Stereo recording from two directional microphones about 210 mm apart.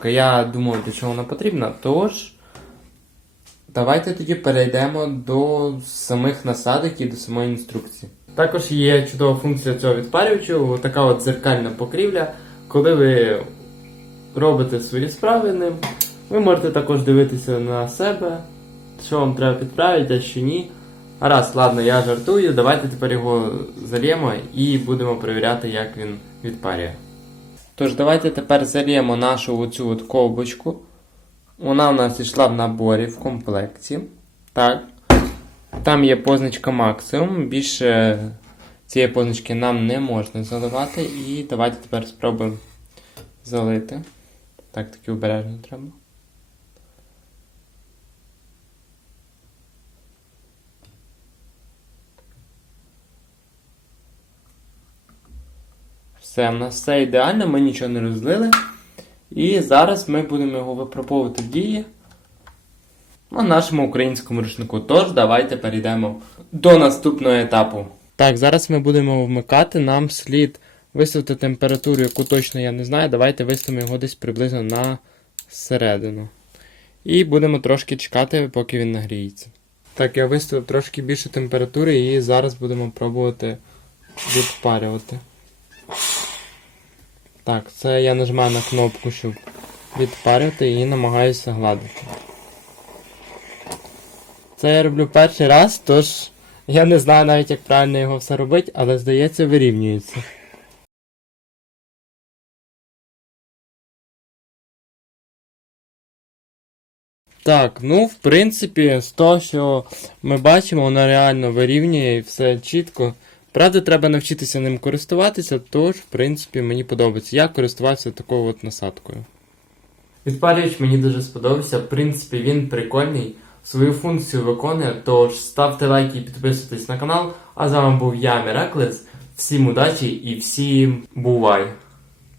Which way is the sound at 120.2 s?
10° left (ahead or behind).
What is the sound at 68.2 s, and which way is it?
Speech, 45° left (ahead or behind).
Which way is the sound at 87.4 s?
45° left (ahead or behind).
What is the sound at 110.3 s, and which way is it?
Speech, 40° left (ahead or behind).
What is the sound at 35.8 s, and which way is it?
Speech, 5° right (ahead or behind).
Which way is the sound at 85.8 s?
10° left (ahead or behind).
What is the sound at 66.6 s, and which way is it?
Speech, centre (ahead or behind).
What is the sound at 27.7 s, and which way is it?
Speech, centre (ahead or behind).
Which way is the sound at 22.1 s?
5° left (ahead or behind).